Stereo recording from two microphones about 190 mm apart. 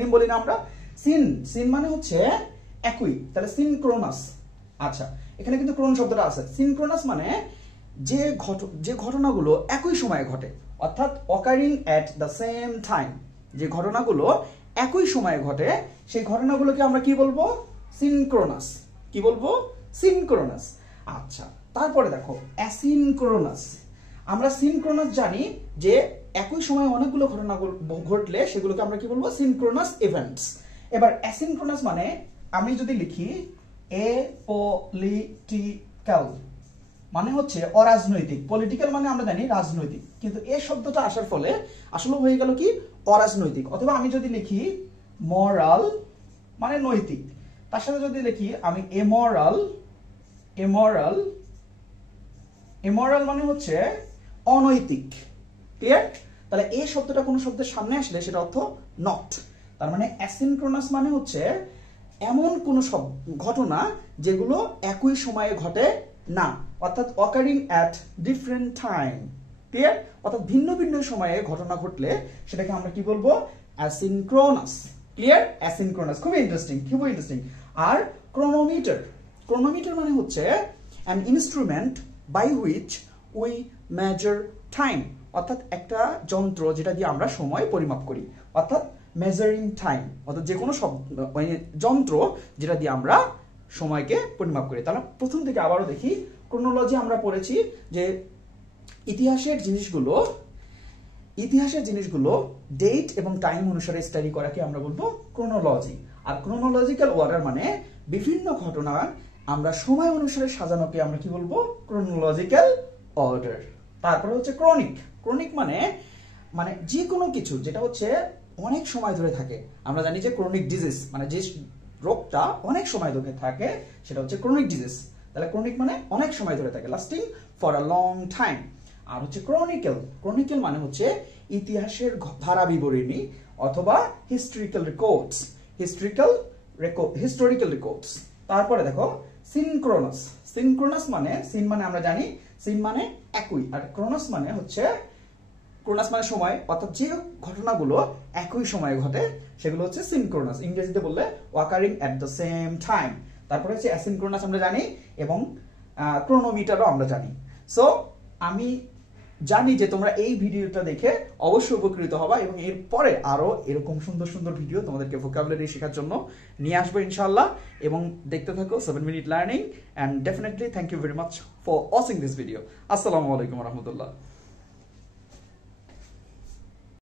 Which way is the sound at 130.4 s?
30° right (ahead or behind).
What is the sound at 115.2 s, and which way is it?
A man's voice, 25° right (ahead or behind).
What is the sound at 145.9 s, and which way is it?
Speech, 25° right (ahead or behind).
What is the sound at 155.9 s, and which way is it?
Speech, 20° right (ahead or behind).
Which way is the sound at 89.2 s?
10° right (ahead or behind).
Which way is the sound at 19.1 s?
25° right (ahead or behind).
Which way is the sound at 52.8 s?
Centre (ahead or behind).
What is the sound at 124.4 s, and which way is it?
Speech, 15° right (ahead or behind).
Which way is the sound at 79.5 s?
30° right (ahead or behind).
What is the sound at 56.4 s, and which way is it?
Speech, 25° right (ahead or behind).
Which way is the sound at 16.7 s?
20° right (ahead or behind).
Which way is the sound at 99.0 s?
25° right (ahead or behind).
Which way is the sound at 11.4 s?
15° right (ahead or behind).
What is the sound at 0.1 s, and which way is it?
Speech, 15° right (ahead or behind).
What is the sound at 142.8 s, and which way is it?
Speech, 30° right (ahead or behind).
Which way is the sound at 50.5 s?
Centre (ahead or behind).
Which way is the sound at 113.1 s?
15° right (ahead or behind).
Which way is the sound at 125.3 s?
25° right (ahead or behind).